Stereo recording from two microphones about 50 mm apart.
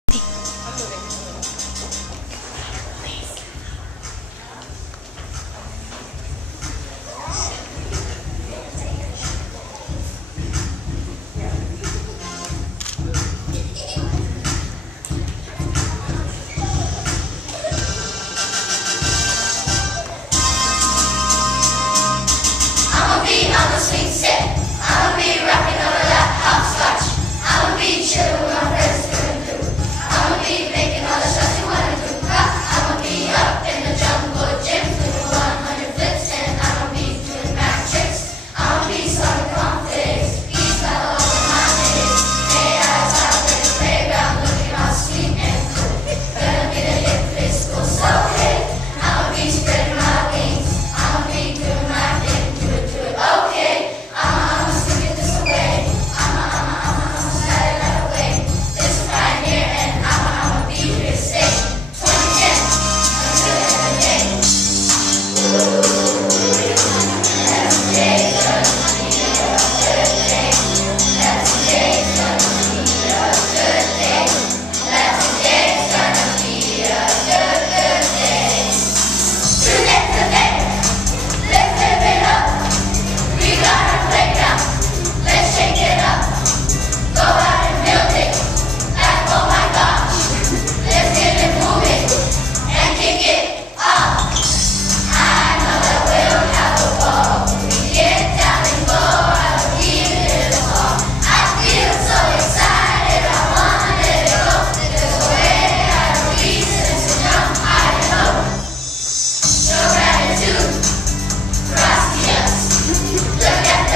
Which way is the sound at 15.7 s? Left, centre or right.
Centre.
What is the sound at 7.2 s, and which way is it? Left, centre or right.
Music, left.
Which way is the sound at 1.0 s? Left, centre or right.
Centre.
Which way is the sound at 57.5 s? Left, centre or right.
Centre.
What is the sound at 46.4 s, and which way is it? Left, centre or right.
Music, centre.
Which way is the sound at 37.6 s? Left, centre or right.
Centre.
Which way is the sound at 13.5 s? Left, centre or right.
Centre.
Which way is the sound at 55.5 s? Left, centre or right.
Centre.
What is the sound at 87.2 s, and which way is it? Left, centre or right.
Music, centre.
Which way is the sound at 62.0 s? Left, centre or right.
Centre.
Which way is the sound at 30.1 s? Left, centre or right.
Centre.